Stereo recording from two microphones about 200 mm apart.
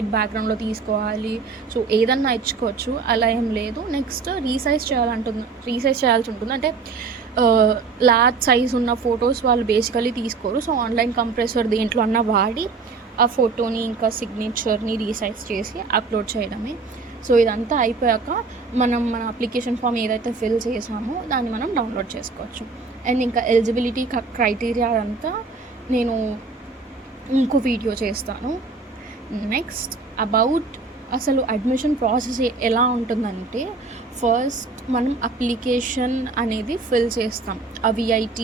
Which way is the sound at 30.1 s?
45° right (ahead or behind).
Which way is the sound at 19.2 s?
45° right (ahead or behind).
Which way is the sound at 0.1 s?
50° right (ahead or behind).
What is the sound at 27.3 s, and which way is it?
Speech, 45° right (ahead or behind).